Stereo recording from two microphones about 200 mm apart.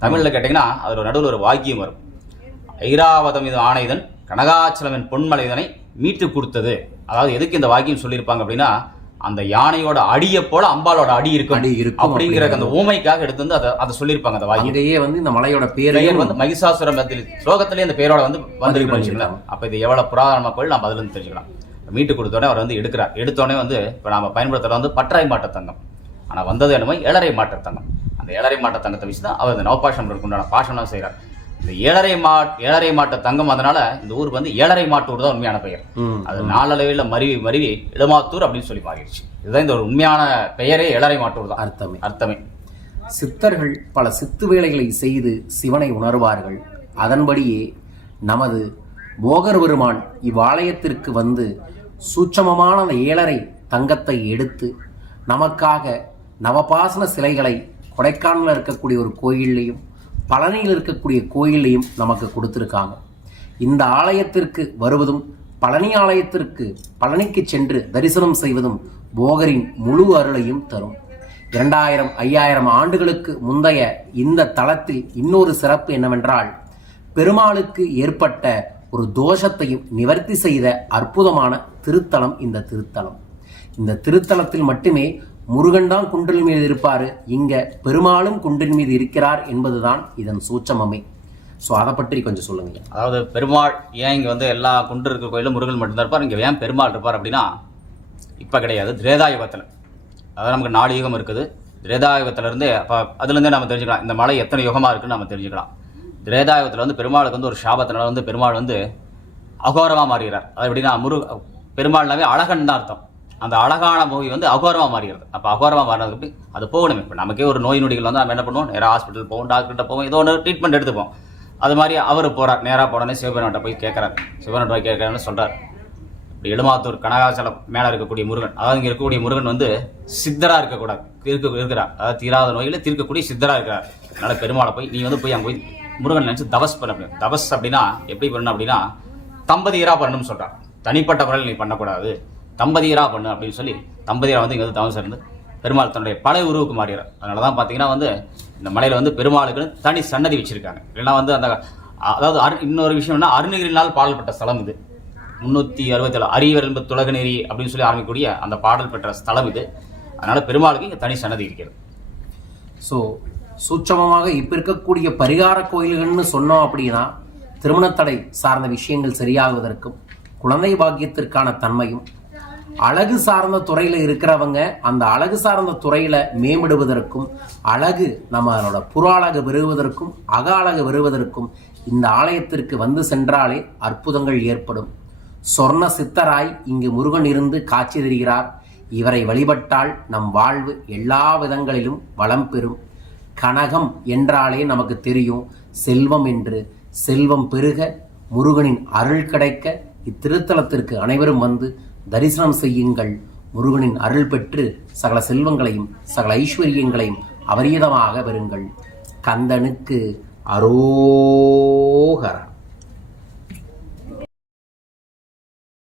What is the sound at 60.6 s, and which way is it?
A man's voice, 15° right (ahead or behind).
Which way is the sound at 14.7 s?
15° right (ahead or behind).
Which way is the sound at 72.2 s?
15° right (ahead or behind).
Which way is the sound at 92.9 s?
5° left (ahead or behind).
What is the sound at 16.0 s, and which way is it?
Speech, centre (ahead or behind).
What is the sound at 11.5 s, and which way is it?
Speech, 15° right (ahead or behind).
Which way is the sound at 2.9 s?
5° left (ahead or behind).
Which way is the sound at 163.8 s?
15° right (ahead or behind).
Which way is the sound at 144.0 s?
5° left (ahead or behind).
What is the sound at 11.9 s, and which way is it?
Speech, 5° left (ahead or behind).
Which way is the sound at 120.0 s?
5° left (ahead or behind).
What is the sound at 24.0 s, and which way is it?
A man's voice, 5° left (ahead or behind).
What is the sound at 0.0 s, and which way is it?
Speech, 5° left (ahead or behind).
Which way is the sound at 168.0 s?
15° right (ahead or behind).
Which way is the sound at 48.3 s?
15° right (ahead or behind).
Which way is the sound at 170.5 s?
15° right (ahead or behind).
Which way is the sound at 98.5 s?
5° left (ahead or behind).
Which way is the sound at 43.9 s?
15° right (ahead or behind).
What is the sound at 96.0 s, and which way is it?
A man's voice, centre (ahead or behind).